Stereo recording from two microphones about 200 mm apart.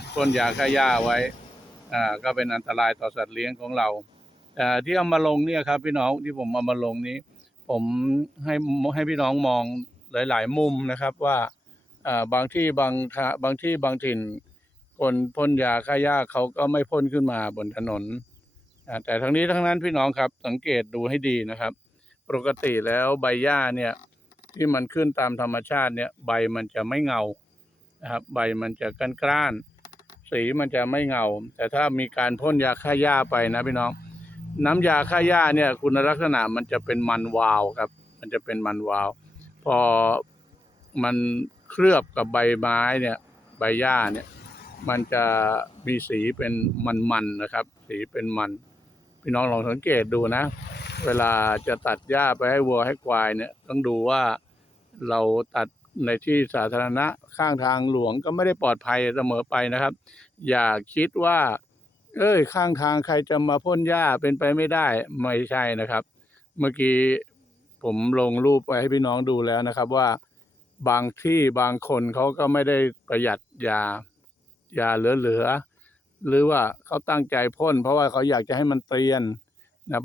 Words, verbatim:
พ่นยาฆ่าหญ้าไว้อ่าก็เป็นอันตรายต่อสัตว์เลี้ยงของเราแต่ที่เอามาลงเนี่ยครับพี่น้องที่ผมเอามาลงนี้ผมให้ให้พี่น้องมองหลายๆมุมนะครับว่าอ่าบางที่บางบางที่บางถิ่นคนพ่นยาฆ่าหญ้าเขาก็ไม่พ่นขึ้นมาบนถนนแต่ทั้งนี้ทั้งนั้นพี่น้องครับสังเกตดูให้ดีนะครับปกติแล้วใบหญ้าเนี่ยที่มันขึ้นตามธรรมชาติเนี่ยใบมันจะไม่เงานะครับใบมันจะกร้านๆสีมันจะไม่เงาแต่ถ้ามีการพ่นยาฆ่าหญ้าไปนะพี่น้องน้ำยาฆ่าหญ้าเนี่ยคุณลักษณะมันจะเป็นมันวาวครับมันจะเป็นมันวาวพอมันเคลือบกับใบไม้เนี่ยใบหญ้าเนี่ยมันจะมีสีเป็นมันๆนะครับสีเป็นมันพี่น้องลองสังเกตดูนะเวลาจะตัดหญ้าไปให้วัวให้ควายเนี่ยต้องดูว่าเราตัดในที่สาธารณะข้างทางหลวงก็ไม่ได้ปลอดภัยเสมอไปนะครับอย่าคิดว่าเอ้ยข้างทางใครจะมาพ่นหญ้าเป็นไปไม่ได้ไม่ใช่นะครับเมื่อกี้ผมลงรูปไปให้พี่น้องดูแล้วนะครับว่าบางที่บางคนเขาก็ไม่ได้ประหยัดยายาเหลือๆหรือว่าเขาตั้งใจพ่นเพราะว่าเขาอยากจะให้มันเตียนนะ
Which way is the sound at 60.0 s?
5° left (ahead or behind).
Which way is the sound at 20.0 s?
Centre (ahead or behind).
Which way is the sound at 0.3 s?
Centre (ahead or behind).